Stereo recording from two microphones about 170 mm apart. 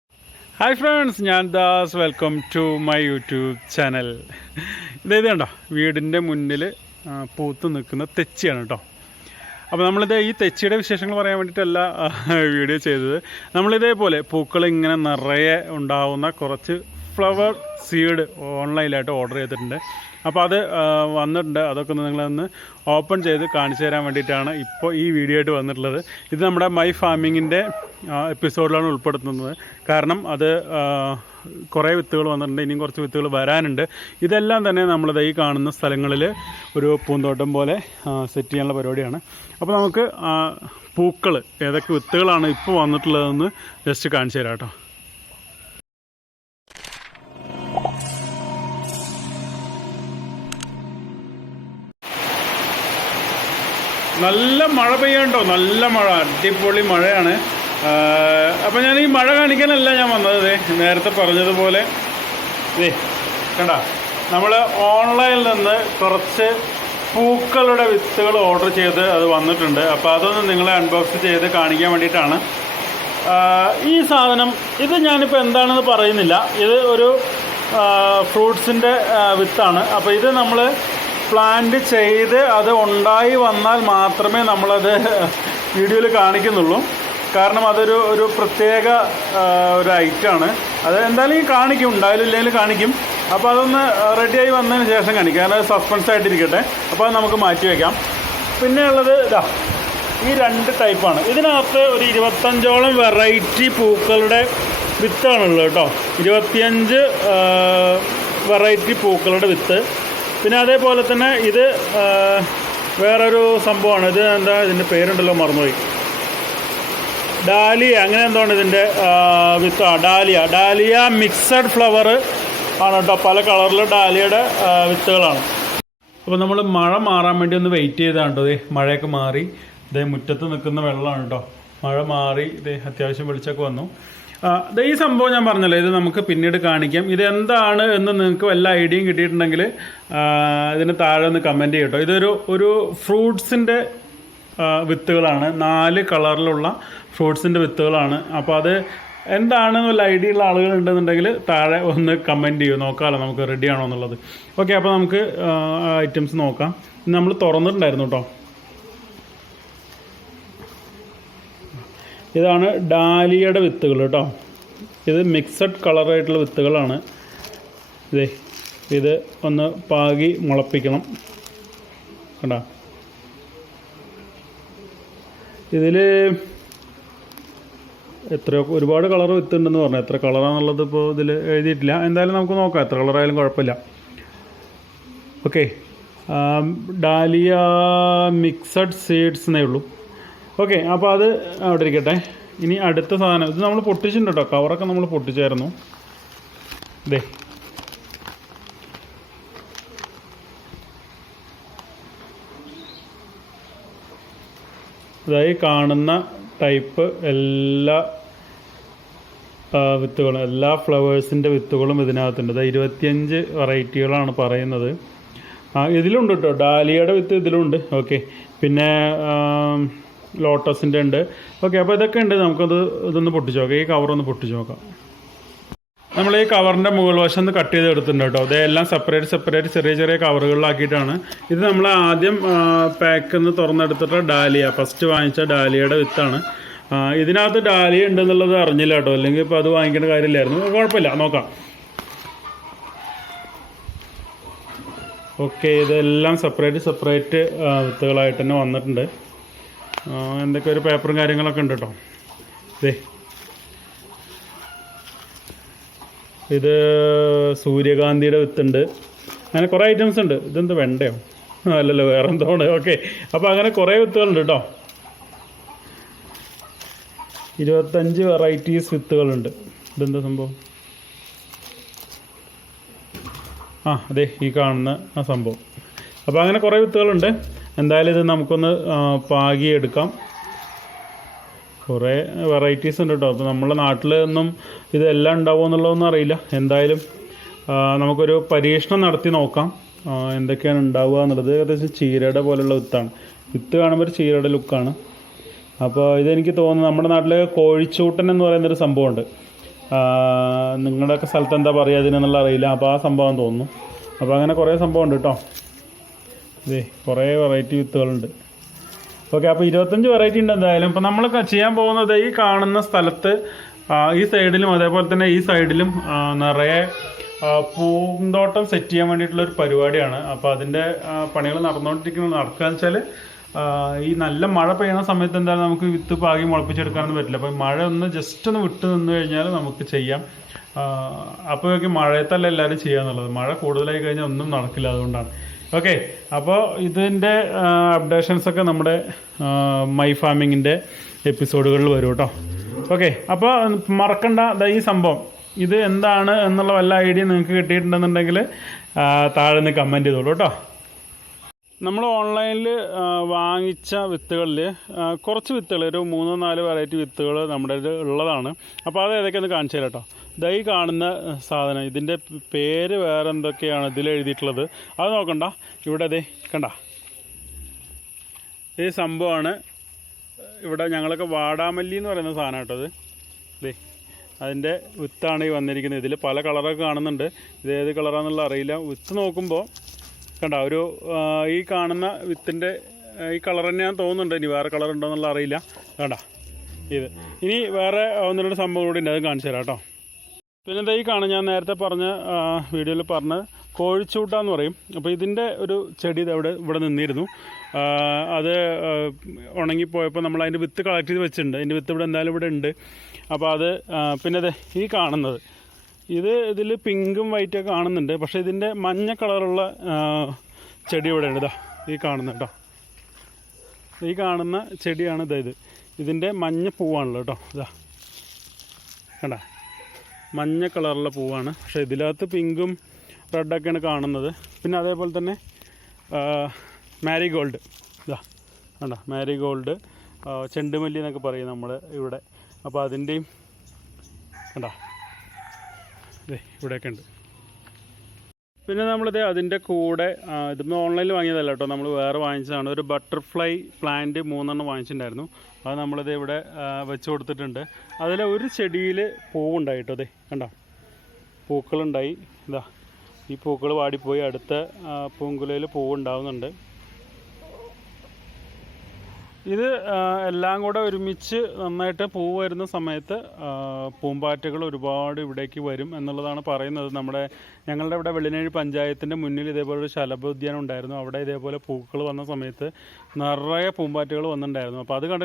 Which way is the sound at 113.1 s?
5° right (ahead or behind).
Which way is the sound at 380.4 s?
Centre (ahead or behind).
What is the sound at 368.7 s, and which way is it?
Speech, centre (ahead or behind).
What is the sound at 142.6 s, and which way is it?
A man's voice, centre (ahead or behind).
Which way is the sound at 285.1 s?
5° right (ahead or behind).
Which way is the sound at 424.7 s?
20° right (ahead or behind).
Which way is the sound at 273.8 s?
5° right (ahead or behind).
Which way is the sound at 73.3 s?
Centre (ahead or behind).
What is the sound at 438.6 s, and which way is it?
A man's voice, 5° right (ahead or behind).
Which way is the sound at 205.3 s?
5° right (ahead or behind).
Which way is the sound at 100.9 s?
5° right (ahead or behind).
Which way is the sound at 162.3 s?
5° right (ahead or behind).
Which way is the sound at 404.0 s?
Centre (ahead or behind).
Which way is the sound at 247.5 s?
5° right (ahead or behind).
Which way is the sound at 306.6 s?
5° right (ahead or behind).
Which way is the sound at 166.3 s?
5° right (ahead or behind).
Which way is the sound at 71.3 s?
5° right (ahead or behind).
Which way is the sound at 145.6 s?
5° right (ahead or behind).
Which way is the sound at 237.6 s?
Centre (ahead or behind).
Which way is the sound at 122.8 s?
15° right (ahead or behind).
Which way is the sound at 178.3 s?
10° right (ahead or behind).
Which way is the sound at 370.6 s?
Centre (ahead or behind).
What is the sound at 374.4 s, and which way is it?
Speech, 10° right (ahead or behind).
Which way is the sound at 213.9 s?
10° right (ahead or behind).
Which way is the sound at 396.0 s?
15° right (ahead or behind).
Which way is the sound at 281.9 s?
Centre (ahead or behind).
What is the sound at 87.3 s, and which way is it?
Speech, centre (ahead or behind).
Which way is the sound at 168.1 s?
5° right (ahead or behind).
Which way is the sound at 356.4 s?
Centre (ahead or behind).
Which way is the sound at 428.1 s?
5° right (ahead or behind).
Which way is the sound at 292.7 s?
Centre (ahead or behind).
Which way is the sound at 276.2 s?
Centre (ahead or behind).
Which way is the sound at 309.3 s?
15° right (ahead or behind).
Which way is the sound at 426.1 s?
5° right (ahead or behind).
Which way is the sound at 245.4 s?
5° right (ahead or behind).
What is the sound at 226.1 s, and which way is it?
A man's voice, centre (ahead or behind).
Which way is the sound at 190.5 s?
15° right (ahead or behind).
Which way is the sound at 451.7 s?
5° right (ahead or behind).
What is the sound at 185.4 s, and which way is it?
Speech, 15° right (ahead or behind).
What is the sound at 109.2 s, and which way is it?
Speech, 5° right (ahead or behind).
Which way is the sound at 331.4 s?
Centre (ahead or behind).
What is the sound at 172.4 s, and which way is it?
Speech, 5° right (ahead or behind).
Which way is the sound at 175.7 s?
15° right (ahead or behind).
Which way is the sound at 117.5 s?
10° right (ahead or behind).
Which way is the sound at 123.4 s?
5° right (ahead or behind).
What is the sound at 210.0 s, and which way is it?
Speech, 5° right (ahead or behind).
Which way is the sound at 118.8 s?
5° right (ahead or behind).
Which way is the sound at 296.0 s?
10° right (ahead or behind).